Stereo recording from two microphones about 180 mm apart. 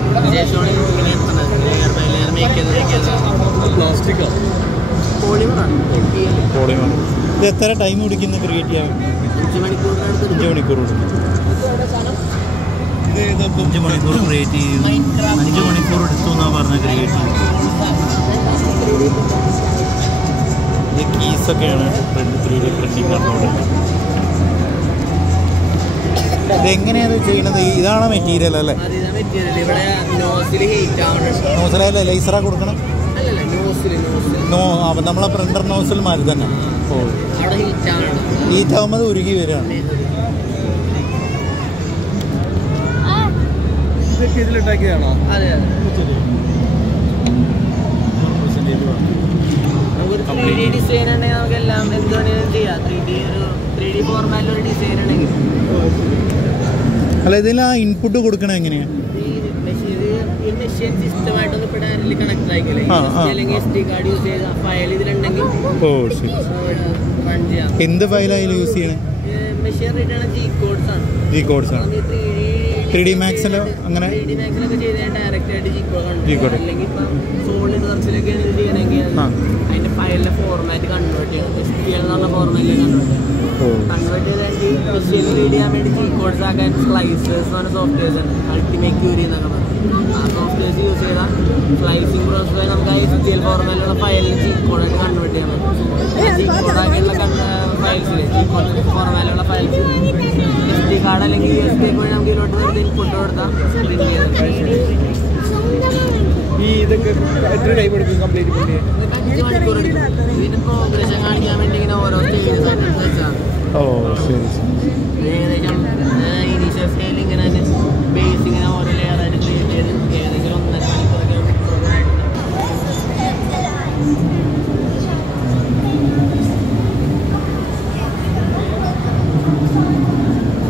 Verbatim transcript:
విదేశంలో ఇങ്ങനെ చెప్తున్నారు layer by layer में एक एक प्लास्टिक है പോളിമർ പോളിമർ ഇത് എത്ര ടൈം എടുക്കുന്നു ക്രിയേറ്റ് ചെയ്യാൻ അഞ്ച് മണിക്കൂർ അഞ്ച് മണിക്കൂർ ഇത് അഞ്ച് മണിക്കൂർ ക്രിയേറ്റ് ചെയ്യും അഞ്ച് മണിക്കൂർ എടുത്തു എന്നാ പറഞ്ഞ ക്രിയേറ്റ് ചെയ്യും ഇത് കീസൊക്കെയാണ് പ്രിന്റ് ത്രീ ഡി പ്രിന്റിംഗ് നടന്നുകൊണ്ട് ഇതെങ്ങനെയാണ് ചെയ്യുന്നത് ഇതാണ് മെറ്റീരിയൽ അല്ലേ നോസിലല്ലേ ലേസറാ കൊടുക്കണം നോ അപ്പം നമ്മളെ പ്രിന്റർ നോസിൽ മാതിരി തന്നെ ഓ ഹീറ്റ് ആകുമ്പോൾ ഉരുകി വരികയാണ് ഇതിലുണ്ടാക്കിയതാണോ ത്രീ ഡി ഡിസൈൻ ഉണ്ടെങ്കിൽ നമുക്ക് എല്ലാം എന്തുവേണമെങ്കിലും ചെയ്യാം ത്രീ ഡി ഒരു ത്രീ ഡി ഫോർമാറ്റിൽ ഒരു ഡിസൈൻ ഉണ്ടെങ്കിൽ അല്ല ഇതിൽ ആ ഇൻപുട്ട് കൊടുക്കണത് എങ്ങനെയാണ് ഈ മെഷീൻ സിസ്റ്റമായിട്ടൊന്ന് ഇപ്പോൾ ഡയറക്റ്റ്ലി കണക്ട് ആയിക്കല്ലേ അല്ലെങ്കിൽ എസ് ഡി കാർഡ് യൂസ് ചെയ്ത ഫയൽ ഇതിലുണ്ടെങ്കിൽ ഓ ശരി റൺ ചെയ്യാം എന്ത് ഫയലായാലും യൂസ് ചെയ്യണേ മെഷീൻ റീഡാണ് ജി കോഡ്സ് ആണ് ജി കോഡ്സ് ആണ് ത്രീ ഡി മാക്സിലോ അങ്ങനെ ത്രീ ഡി മാക്സിലൊക്കെ ചെയ്താൽ ഡയറക്റ്റ് ആയിട്ട് ജി കോഡ് ജി കോഡ് അല്ലെങ്കിൽ ഇപ്പം സോളിഡ് വർക്സിലൊക്കെ ചെയ്യണമെങ്കിൽ അതിൻ്റെ ഫയലിൻ്റെ ഫോർമാറ്റ് കൺവേർട്ട് ചെയ്യണം എസ് ടി എൽ എന്നുള്ള ഫോർമാറ്റിൽ കൺവേർട്ട് ചെയ്യണം കൺവേർട്ട് ചെയ്തിട്ട് മെഷീൻ റീഡ് ചെയ്യാൻ വേണ്ടി ജി കോഡ്സ് ആക്കാൻ സ്ലൈസേഴ്സ് എന്ന് പറഞ്ഞ സോഫ്റ്റ്വെയർസ് ഉണ്ട് അൾട്ടിമേറ്റ് ക്യൂരി എന്നൊക്കെ പറഞ്ഞു ആ സോഫ്റ്റ്വെയർസ് യൂസ് ചെയ്താൽ സ്ലൈസിംഗ് പ്രോസസ് വഴി നമുക്ക് ആ എസ് ടി എൽ ഫോർമാറ്റിലുള്ള ഫയലിൽ ജി കോഡായിട്ട് കൺവേർട്ട് ചെയ്യാൻ പറ്റും G കോഡാക്കിയുള്ള ഫയൽസിൽ G code ഫോർമാറ്റിലുള്ള files S D card അല്ലെങ്കിൽ യു എസ് ബി വഴി നമുക്ക് ഇതിലോട്ട് വെറുതെ ഇൻപുട്ട് കൊടുത്താൽ ഈ ഇതൊക്കെ എത്ര ടൈം എടുക്കും കംപ്ലീറ്റ് പറ്റി അഞ്ച് മണിക്കൂർ എടുക്കും ഇതിന് പ്രോഗ്രഷൻ കാണിക്കാൻ വേണ്ടി ഇങ്ങനെ ഓരോ സ്റ്റേജസ് ആയിട്ട് എടുത്ത് വെച്ചാൽ ഓ ശരി ഏകദേശം ഇനീഷ്യൽ സ്കെയിൽ ഇങ്ങനെ തന്നെ ബേസ് ഇങ്ങനെ ഓരോ ലെയറായിട്ട് ക്രിയേറ്റ് ചെയ്ത് ഏകദേശം ഒന്നര മണിക്കൂറൊക്കെ ആയിട്ടുണ്ട്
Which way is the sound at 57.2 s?
55° left (ahead or behind).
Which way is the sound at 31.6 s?
20° left (ahead or behind).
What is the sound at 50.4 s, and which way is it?
Speech, 40° left (ahead or behind).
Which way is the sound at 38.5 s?
20° left (ahead or behind).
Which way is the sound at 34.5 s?
25° left (ahead or behind).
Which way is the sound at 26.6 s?
20° left (ahead or behind).